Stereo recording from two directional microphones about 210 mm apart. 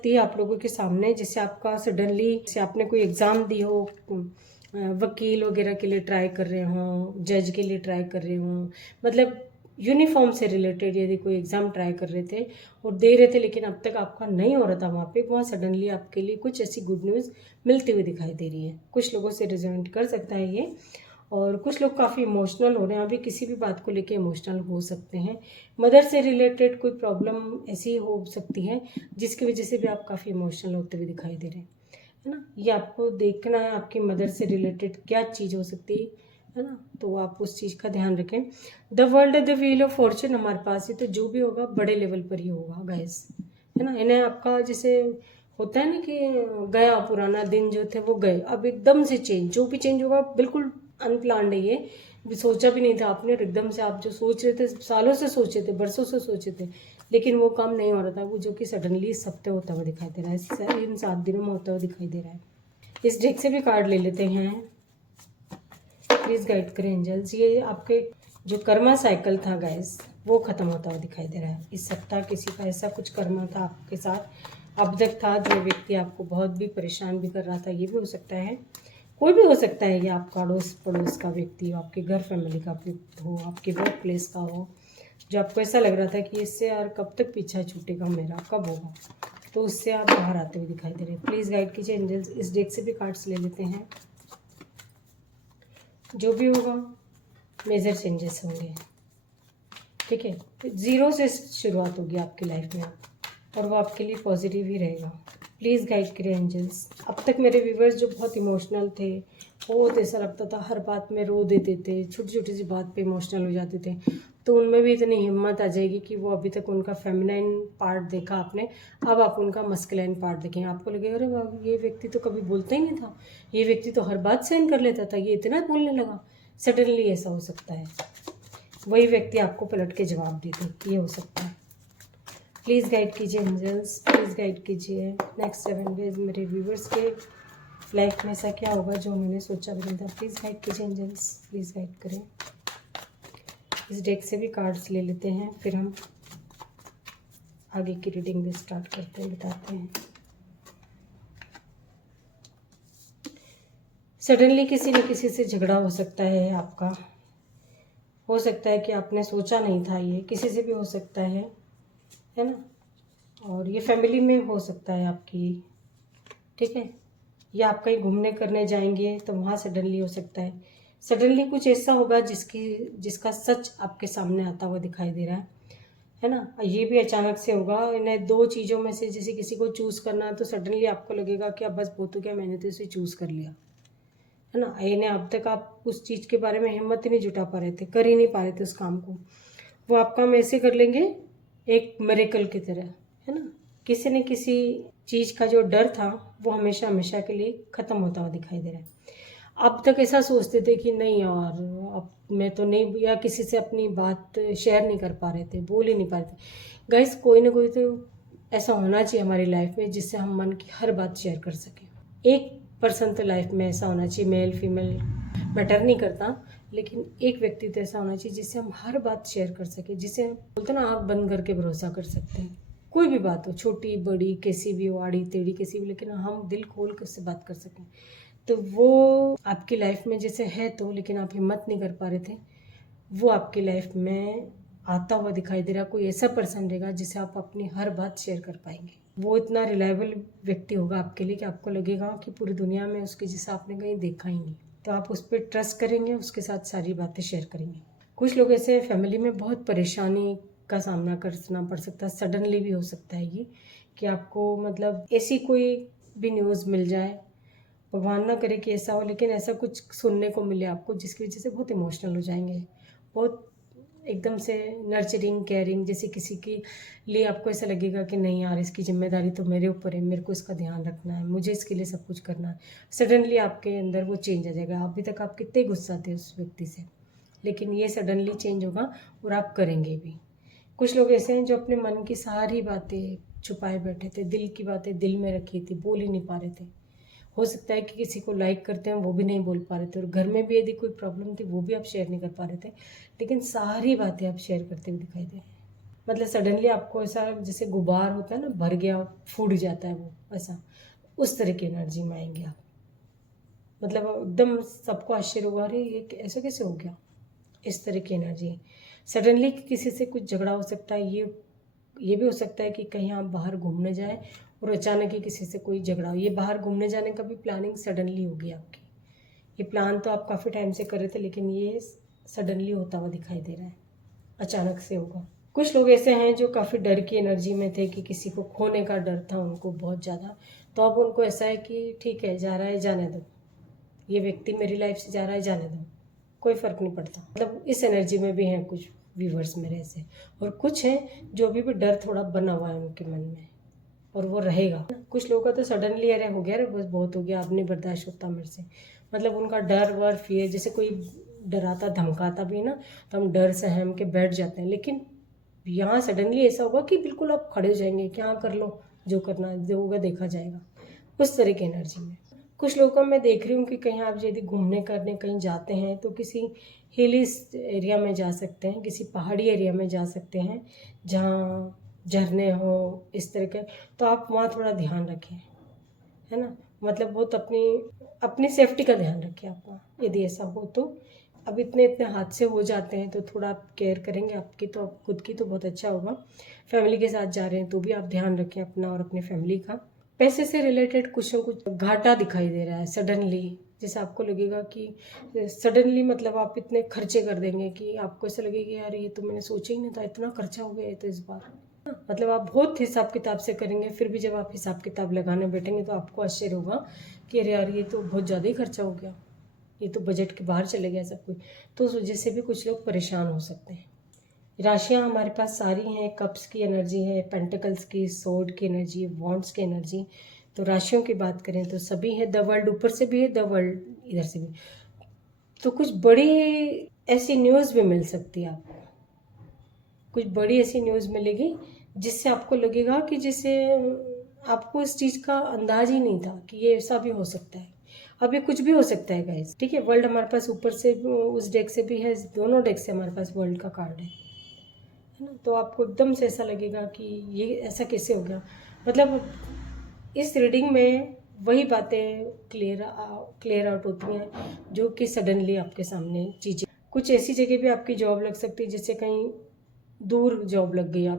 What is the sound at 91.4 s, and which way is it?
A woman's voice, 45° right (ahead or behind).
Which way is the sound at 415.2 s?
50° right (ahead or behind).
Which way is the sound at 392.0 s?
45° right (ahead or behind).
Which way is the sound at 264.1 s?
50° right (ahead or behind).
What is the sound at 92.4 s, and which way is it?
A woman's voice, 45° right (ahead or behind).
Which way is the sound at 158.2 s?
45° right (ahead or behind).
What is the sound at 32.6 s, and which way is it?
Speech, 45° right (ahead or behind).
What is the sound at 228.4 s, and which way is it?
A woman's voice, 45° right (ahead or behind).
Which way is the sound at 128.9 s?
45° right (ahead or behind).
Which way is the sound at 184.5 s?
45° right (ahead or behind).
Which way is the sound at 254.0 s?
45° right (ahead or behind).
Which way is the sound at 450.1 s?
45° right (ahead or behind).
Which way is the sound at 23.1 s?
45° right (ahead or behind).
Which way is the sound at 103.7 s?
45° right (ahead or behind).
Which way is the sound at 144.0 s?
45° right (ahead or behind).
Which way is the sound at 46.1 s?
45° right (ahead or behind).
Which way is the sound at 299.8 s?
45° right (ahead or behind).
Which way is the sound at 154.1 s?
45° right (ahead or behind).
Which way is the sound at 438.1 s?
45° right (ahead or behind).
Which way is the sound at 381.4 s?
45° right (ahead or behind).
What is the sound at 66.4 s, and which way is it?
Speech, 45° right (ahead or behind).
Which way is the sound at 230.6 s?
50° right (ahead or behind).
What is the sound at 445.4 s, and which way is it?
A woman's voice, 45° right (ahead or behind).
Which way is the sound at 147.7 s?
45° right (ahead or behind).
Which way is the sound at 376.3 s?
45° right (ahead or behind).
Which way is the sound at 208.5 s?
50° right (ahead or behind).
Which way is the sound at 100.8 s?
45° right (ahead or behind).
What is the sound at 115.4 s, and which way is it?
A woman's voice, 50° right (ahead or behind).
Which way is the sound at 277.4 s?
45° right (ahead or behind).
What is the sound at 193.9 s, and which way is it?
A woman's voice, 45° right (ahead or behind).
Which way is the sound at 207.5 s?
50° right (ahead or behind).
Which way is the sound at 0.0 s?
45° right (ahead or behind).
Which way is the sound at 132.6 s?
45° right (ahead or behind).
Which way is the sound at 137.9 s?
45° right (ahead or behind).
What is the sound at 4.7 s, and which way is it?
A woman's voice, 45° right (ahead or behind).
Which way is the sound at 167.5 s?
45° right (ahead or behind).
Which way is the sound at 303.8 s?
45° right (ahead or behind).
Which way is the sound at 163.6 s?
45° right (ahead or behind).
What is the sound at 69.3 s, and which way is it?
A woman's voice, 50° right (ahead or behind).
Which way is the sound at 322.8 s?
45° right (ahead or behind).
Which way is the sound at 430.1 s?
45° right (ahead or behind).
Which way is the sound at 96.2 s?
45° right (ahead or behind).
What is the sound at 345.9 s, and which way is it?
A woman's voice, 45° right (ahead or behind).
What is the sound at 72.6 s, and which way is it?
A woman's voice, 45° right (ahead or behind).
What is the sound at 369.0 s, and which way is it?
A woman's voice, 50° right (ahead or behind).